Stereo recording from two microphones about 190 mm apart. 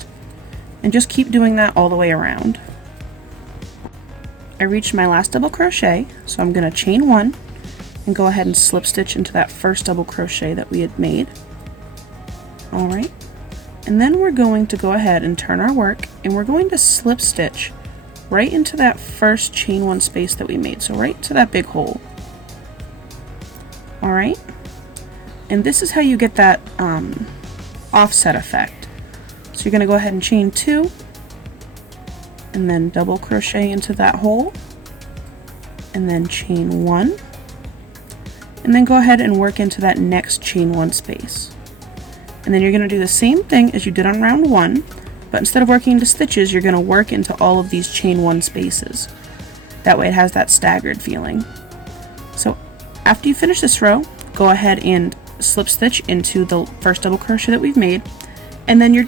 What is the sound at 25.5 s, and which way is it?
A woman's voice, 50° right (ahead or behind).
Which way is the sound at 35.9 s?
50° right (ahead or behind).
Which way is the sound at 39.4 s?
50° right (ahead or behind).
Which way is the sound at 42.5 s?
50° right (ahead or behind).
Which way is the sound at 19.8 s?
50° right (ahead or behind).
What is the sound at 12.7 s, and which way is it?
Speech, 50° right (ahead or behind).